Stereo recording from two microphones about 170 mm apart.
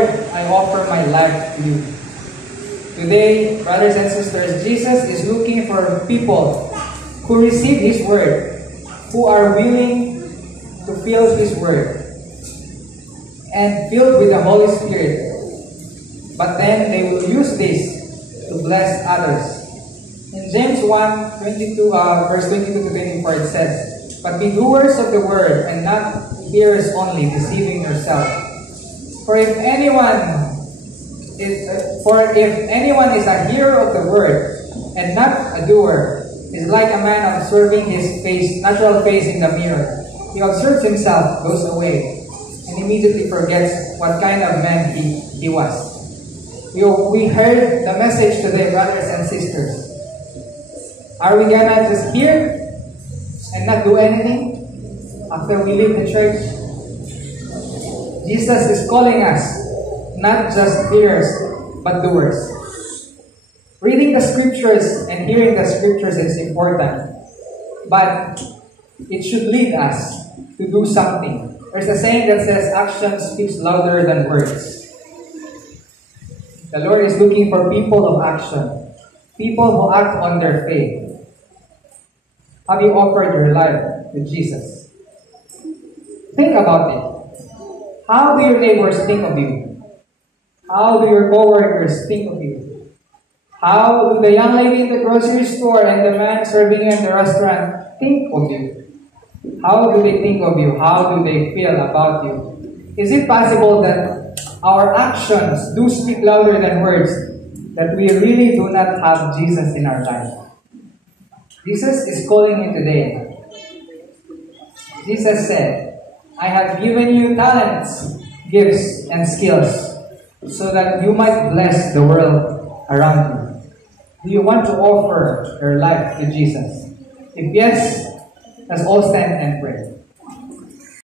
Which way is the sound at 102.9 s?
30° right (ahead or behind).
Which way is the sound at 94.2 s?
30° right (ahead or behind).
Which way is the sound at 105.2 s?
25° right (ahead or behind).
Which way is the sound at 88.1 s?
25° right (ahead or behind).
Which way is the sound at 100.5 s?
30° right (ahead or behind).